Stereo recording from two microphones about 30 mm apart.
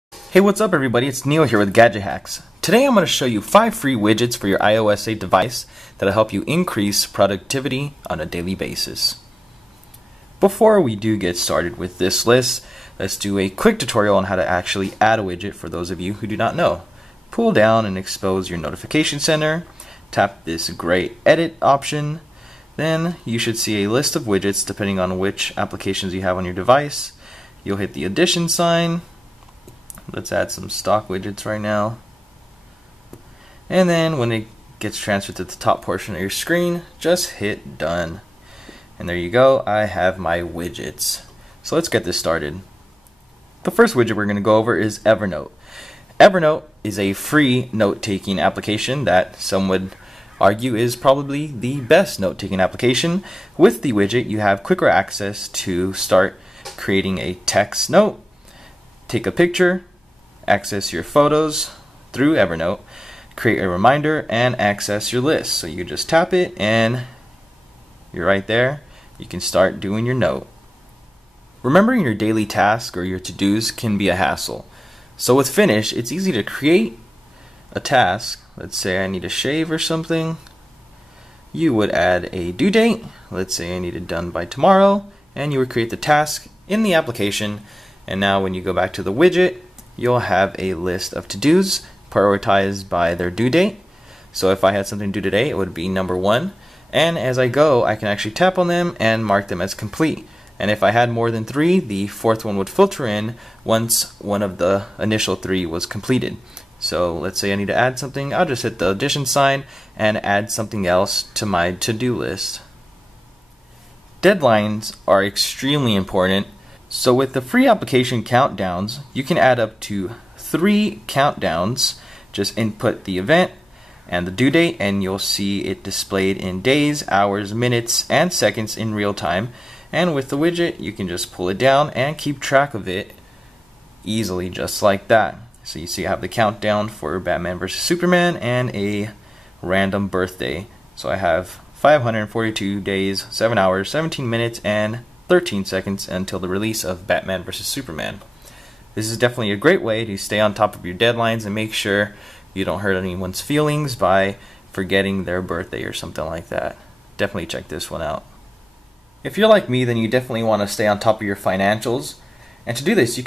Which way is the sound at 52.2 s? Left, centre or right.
Centre.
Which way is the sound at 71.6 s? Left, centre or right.
Centre.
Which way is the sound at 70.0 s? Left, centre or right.
Centre.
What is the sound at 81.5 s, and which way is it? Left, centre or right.
Speech, centre.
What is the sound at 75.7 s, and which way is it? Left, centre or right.
Speech, centre.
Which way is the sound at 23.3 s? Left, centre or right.
Centre.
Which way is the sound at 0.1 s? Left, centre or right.
Centre.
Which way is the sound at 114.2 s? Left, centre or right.
Centre.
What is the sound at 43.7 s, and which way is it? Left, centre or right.
Speech, centre.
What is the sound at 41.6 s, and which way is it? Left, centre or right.
Speech, centre.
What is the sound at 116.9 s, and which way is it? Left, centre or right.
Speech, centre.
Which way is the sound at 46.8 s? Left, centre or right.
Centre.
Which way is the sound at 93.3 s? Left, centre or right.
Centre.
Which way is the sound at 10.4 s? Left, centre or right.
Centre.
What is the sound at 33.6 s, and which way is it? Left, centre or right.
Speech, centre.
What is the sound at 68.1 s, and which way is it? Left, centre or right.
Speech, centre.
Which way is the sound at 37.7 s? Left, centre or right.
Centre.